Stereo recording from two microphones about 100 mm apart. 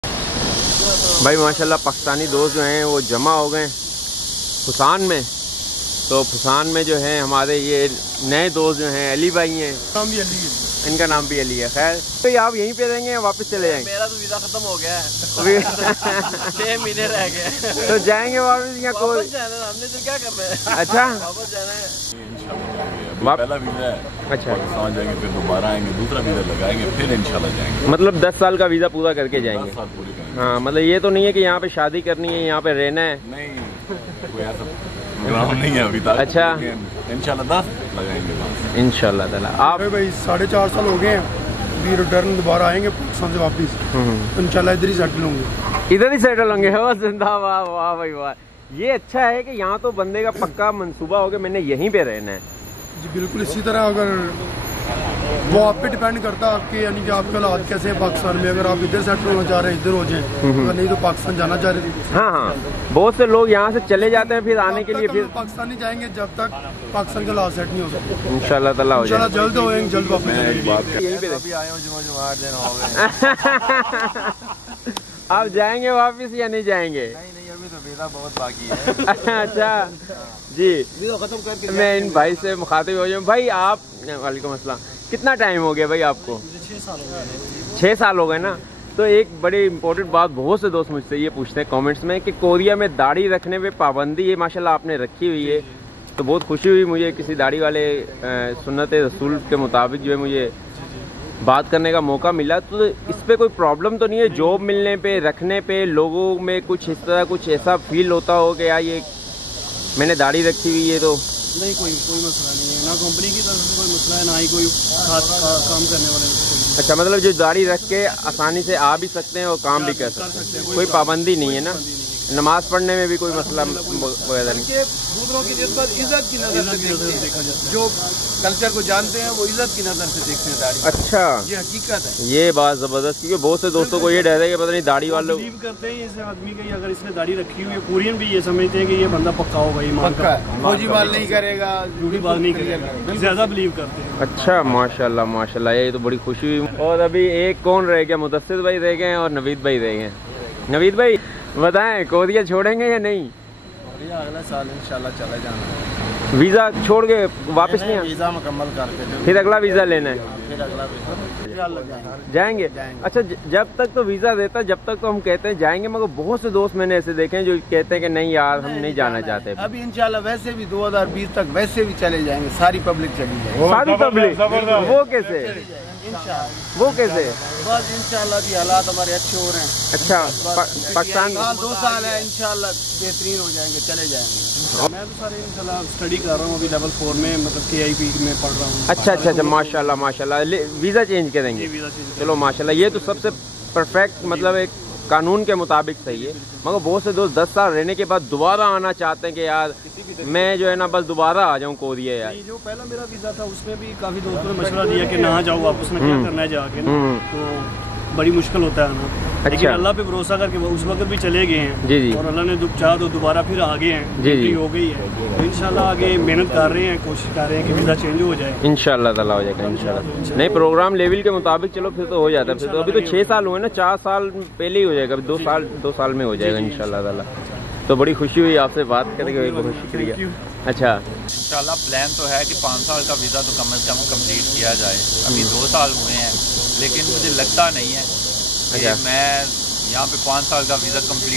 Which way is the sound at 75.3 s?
20° left (ahead or behind).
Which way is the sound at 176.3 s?
20° left (ahead or behind).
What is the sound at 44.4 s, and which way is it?
A man's voice, 15° left (ahead or behind).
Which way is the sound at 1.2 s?
15° left (ahead or behind).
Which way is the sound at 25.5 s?
20° left (ahead or behind).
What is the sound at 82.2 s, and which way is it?
Speech, 10° left (ahead or behind).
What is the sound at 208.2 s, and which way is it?
Speech, 20° left (ahead or behind).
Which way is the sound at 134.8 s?
15° left (ahead or behind).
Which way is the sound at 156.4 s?
15° left (ahead or behind).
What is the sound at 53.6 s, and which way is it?
Speech, 15° left (ahead or behind).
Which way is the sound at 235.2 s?
20° left (ahead or behind).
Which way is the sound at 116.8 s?
20° left (ahead or behind).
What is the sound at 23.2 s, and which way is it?
Speech, 20° left (ahead or behind).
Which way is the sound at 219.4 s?
15° left (ahead or behind).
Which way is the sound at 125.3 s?
45° right (ahead or behind).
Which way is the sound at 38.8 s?
15° left (ahead or behind).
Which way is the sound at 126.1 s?
30° right (ahead or behind).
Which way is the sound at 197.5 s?
15° left (ahead or behind).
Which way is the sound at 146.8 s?
15° right (ahead or behind).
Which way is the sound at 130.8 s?
20° left (ahead or behind).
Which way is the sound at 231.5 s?
20° left (ahead or behind).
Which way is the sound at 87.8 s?
15° left (ahead or behind).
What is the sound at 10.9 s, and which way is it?
Speech, 20° left (ahead or behind).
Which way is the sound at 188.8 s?
15° left (ahead or behind).